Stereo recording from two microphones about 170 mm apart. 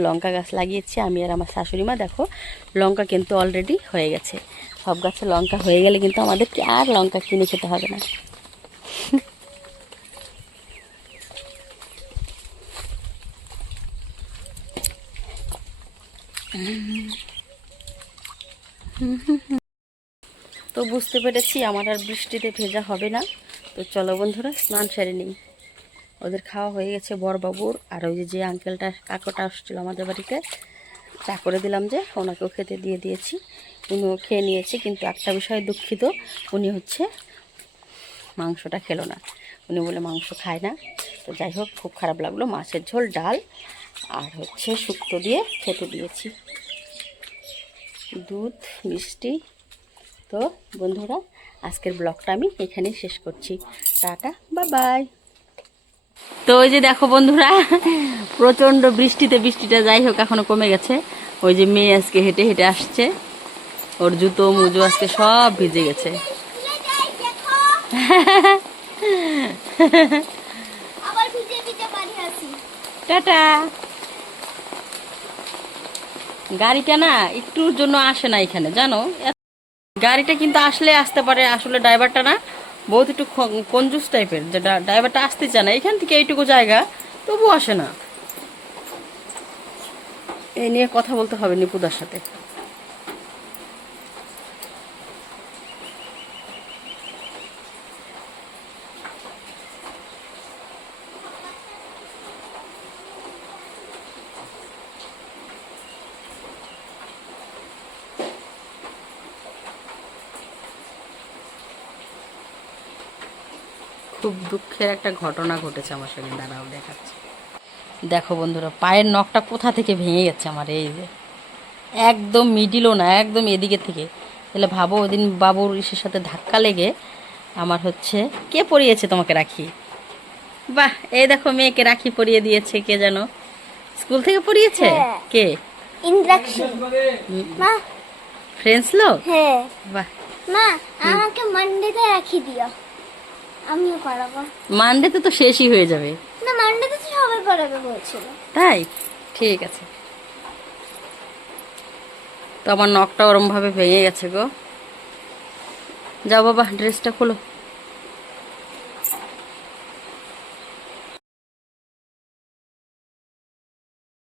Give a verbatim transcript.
লঙ্কা গাছ লাগিয়েছি আমি আর আমার শাশুড়ি মা। দেখো লঙ্কা কিন্তু অলরেডি হয়ে গেছে। সব গাছে লঙ্কা হয়ে গেলে কিন্তু আমাদেরকে আর লঙ্কা কিনে খেতে হবে না। তো বুঝতে পেরেছি আমার আর বৃষ্টিতে ভেজা হবে না। তো চলো বন্ধুরা স্নান সেরে নিই। ওদের খাওয়া হয়ে গেছে বড়বাবুর, আর ওই যে যে আঙ্কেলটা কাকুটা আসছিল আমাদের বাড়িতে চা করে দিলাম যে ওনাকেও খেতে দিয়ে দিয়েছি, উনিও খেয়ে নিয়েছে। কিন্তু একটা বিষয়ে দুঃখিত, উনি হচ্ছে মাংসটা খেলো না, উনি বলে মাংস খায় না। তো যাই হোক খুব খারাপ লাগলো, মাছের ঝোল ডাল আর হচ্ছে শুক্তো দিয়ে খেতে দিয়েছি, দুধ মিষ্টি। তো বন্ধুরা আজকের ব্লগটা আমি এখানেই শেষ করছি। টাটা বা বাই। তো ওই যে দেখো বন্ধুরা প্রচণ্ড বৃষ্টিতে, বৃষ্টিটা যাই হোক এখনো কমে গেছে। ওই যে মেয়ে আজকে হেঁটে হেঁটে আসছে, ওর জুতো মুজো আজকে সব ভিজে গেছে। টাটা। গাড়িটা না একটুর জন্য আসে না এখানে জানো, গাড়িটা কিন্তু আসলে আসতে পারে, আসলে ড্রাইভারটা না বহুত একটু কঞ্জুস টাইপের, যেটা ড্রাইভারটা আসতে চায় না এখান থেকে এইটুকু জায়গা, তবু আসে না। এই নিয়ে কথা বলতে হবে নিপুদার সাথে। খুব দুঃখের একটা ঘটনা ঘটেছে আমার সঙ্গে, দাঁড়াও দেখাচ্ছি। দেখো বন্ধুরা পায়ের নখটা কোথা থেকে ভেঙে গেছে আমার, এই যে একদম মিডিলও না, একদম এদিকে থেকে। তাহলে ভাবো ওই দিন বাবুর ইসের সাথে ধাক্কা লেগে আমার হচ্ছে, কে পরিয়েছে তোমাকে রাখি? বাহ, এই দেখো মেয়েকে রাখি পরিয়ে দিয়েছে কে যেন, স্কুল থেকে পরিয়েছে। কে? ফ্রেন্ডস লোক। বাহ মা, আমাকে মানডেতে রাখি দিও, আমিও পড়াবো। মানডেতে তো শেষই হয়ে যাবে না, মানডেতে তো সবাই পড়াবে বলছিল। তাই ঠিক আছে। তো আমার নখটা ওরম ভাবে ভেঙে গেছে গো। যাও বাবা ড্রেসটা খোলো।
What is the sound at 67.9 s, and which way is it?
Speech, centre (ahead or behind).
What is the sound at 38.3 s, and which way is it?
Speech, 5° left (ahead or behind).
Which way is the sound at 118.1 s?
Centre (ahead or behind).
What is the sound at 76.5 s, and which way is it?
Speech, 10° right (ahead or behind).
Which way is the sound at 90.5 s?
10° left (ahead or behind).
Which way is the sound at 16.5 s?
20° left (ahead or behind).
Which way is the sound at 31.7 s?
5° left (ahead or behind).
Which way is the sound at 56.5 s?
Centre (ahead or behind).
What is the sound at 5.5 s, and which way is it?
Speech, 40° left (ahead or behind).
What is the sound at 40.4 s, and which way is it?
Speech, centre (ahead or behind).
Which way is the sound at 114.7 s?
15° left (ahead or behind).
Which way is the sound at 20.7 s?
Centre (ahead or behind).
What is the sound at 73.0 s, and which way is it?
Speech, 5° right (ahead or behind).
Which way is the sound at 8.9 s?
5° left (ahead or behind).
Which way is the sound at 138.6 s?
5° left (ahead or behind).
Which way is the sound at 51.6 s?
5° left (ahead or behind).